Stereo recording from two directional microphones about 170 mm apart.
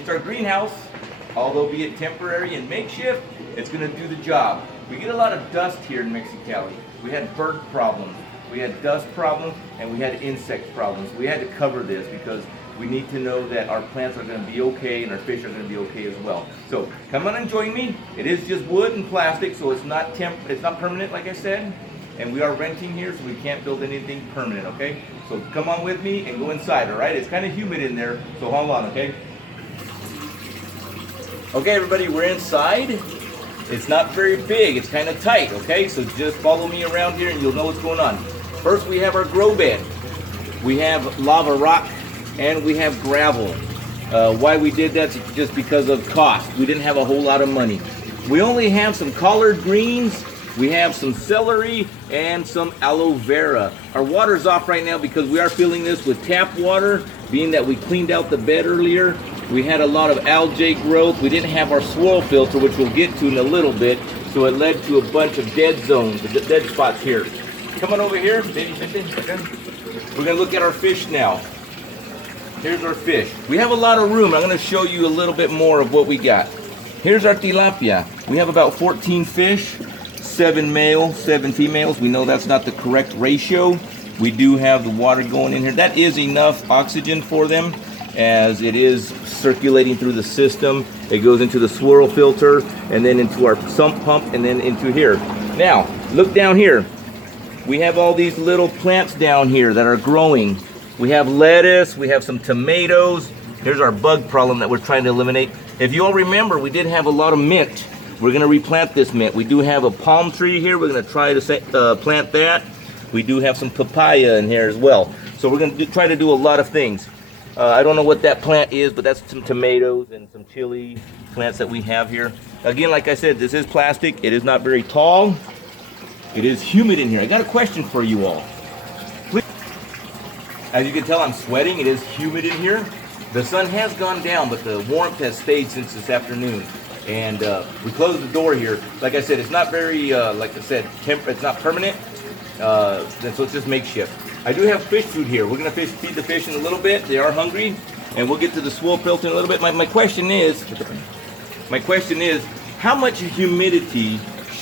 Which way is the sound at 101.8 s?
10° right (ahead or behind).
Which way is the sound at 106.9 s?
35° left (ahead or behind).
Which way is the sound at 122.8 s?
30° left (ahead or behind).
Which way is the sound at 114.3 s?
30° left (ahead or behind).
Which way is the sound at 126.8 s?
35° left (ahead or behind).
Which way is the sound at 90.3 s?
25° left (ahead or behind).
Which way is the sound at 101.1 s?
5° left (ahead or behind).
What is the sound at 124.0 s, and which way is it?
Speech, 90° left.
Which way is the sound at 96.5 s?
Centre (ahead or behind).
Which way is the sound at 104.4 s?
15° left (ahead or behind).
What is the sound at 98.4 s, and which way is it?
Speech, 15° left (ahead or behind).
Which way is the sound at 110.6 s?
25° left (ahead or behind).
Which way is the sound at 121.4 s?
20° left (ahead or behind).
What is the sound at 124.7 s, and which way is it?
Speech, 40° left (ahead or behind).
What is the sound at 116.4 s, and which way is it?
Speech, 15° left (ahead or behind).